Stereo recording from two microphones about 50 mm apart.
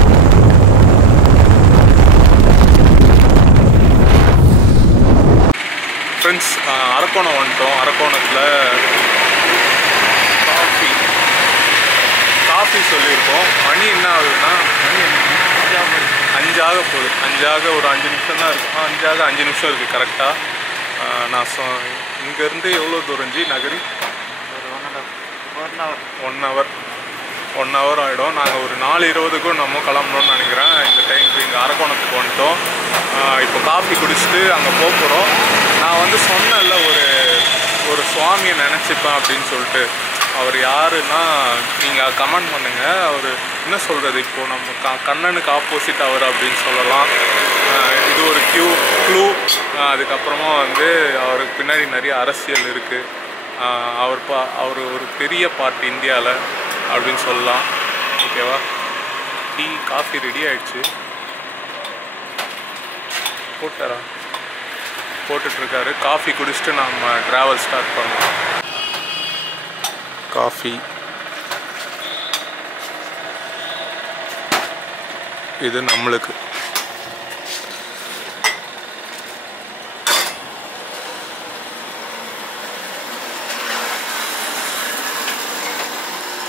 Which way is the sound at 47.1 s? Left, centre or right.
Left.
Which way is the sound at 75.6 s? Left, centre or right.
Centre.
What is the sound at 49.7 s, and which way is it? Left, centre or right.
Speech, centre.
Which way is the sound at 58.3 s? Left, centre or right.
Centre.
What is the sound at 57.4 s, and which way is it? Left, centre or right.
Vehicle, left.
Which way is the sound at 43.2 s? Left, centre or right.
Centre.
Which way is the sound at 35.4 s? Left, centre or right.
Left.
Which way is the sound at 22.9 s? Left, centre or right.
Centre.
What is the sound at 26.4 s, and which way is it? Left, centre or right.
Speech, centre.